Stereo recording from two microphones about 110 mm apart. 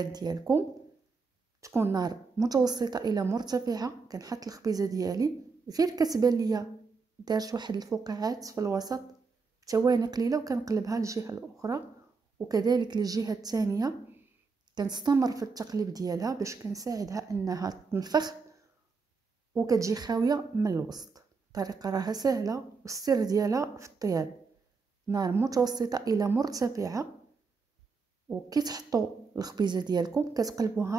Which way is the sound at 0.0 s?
40° right (ahead or behind).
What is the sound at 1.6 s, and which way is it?
A woman's voice, 30° right (ahead or behind).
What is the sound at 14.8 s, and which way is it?
A woman's voice, 40° right (ahead or behind).